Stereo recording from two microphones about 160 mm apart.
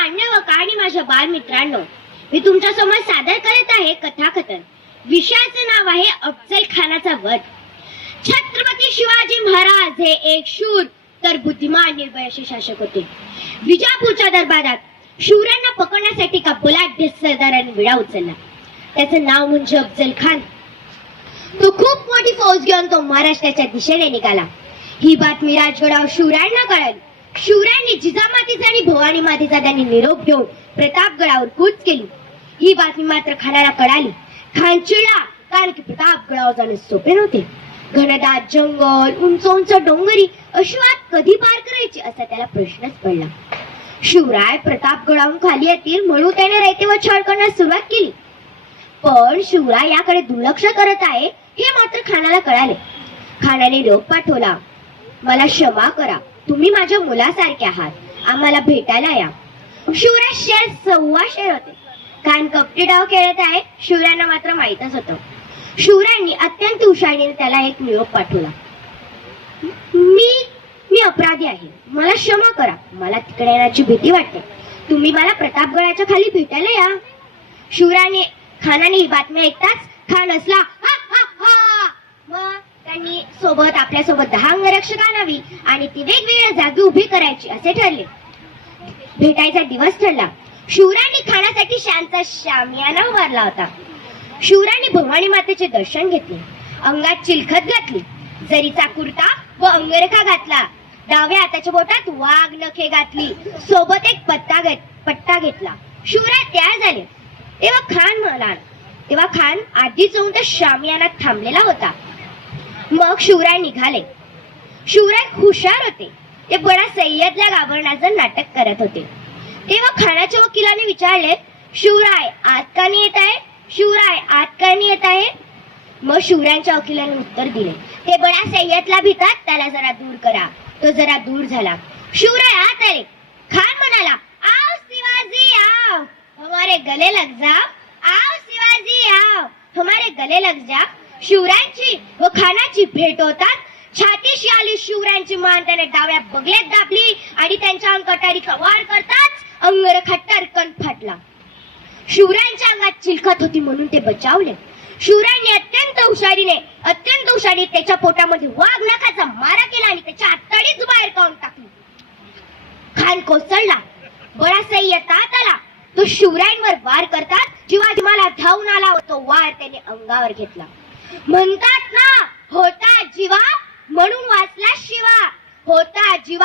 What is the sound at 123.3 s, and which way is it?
A woman's voice, 55° right (ahead or behind).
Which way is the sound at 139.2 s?
55° right (ahead or behind).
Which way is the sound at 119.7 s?
55° right (ahead or behind).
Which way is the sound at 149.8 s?
50° right (ahead or behind).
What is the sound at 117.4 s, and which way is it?
A woman's voice, 55° left (ahead or behind).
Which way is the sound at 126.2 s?
55° right (ahead or behind).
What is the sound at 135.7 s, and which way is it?
Cat, 55° right (ahead or behind).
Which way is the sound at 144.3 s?
55° right (ahead or behind).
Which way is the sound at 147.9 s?
55° right (ahead or behind).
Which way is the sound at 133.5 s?
55° right (ahead or behind).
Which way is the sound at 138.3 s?
55° right (ahead or behind).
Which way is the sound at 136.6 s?
55° right (ahead or behind).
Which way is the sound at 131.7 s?
55° right (ahead or behind).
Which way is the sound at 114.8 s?
55° right (ahead or behind).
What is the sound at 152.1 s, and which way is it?
A woman's voice, 50° right (ahead or behind).